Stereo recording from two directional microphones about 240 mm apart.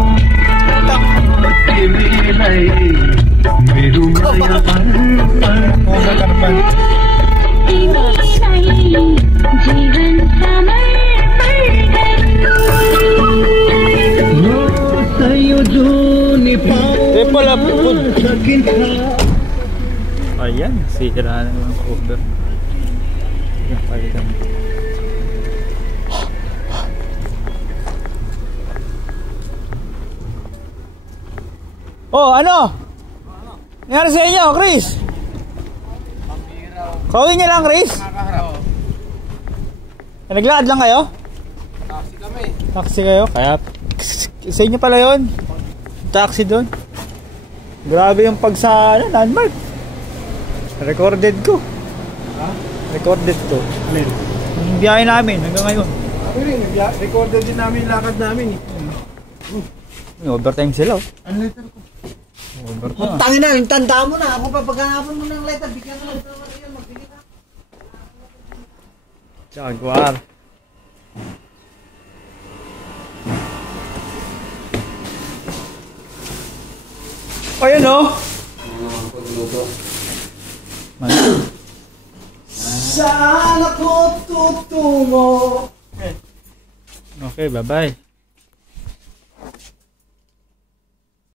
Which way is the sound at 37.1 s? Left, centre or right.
Centre.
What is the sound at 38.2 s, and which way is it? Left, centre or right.
Vehicle, centre.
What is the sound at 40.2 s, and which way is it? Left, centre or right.
Speech, centre.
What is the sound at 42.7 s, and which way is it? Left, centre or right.
Speech, centre.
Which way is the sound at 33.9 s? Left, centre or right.
Centre.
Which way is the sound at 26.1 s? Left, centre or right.
Centre.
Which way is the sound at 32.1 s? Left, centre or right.
Centre.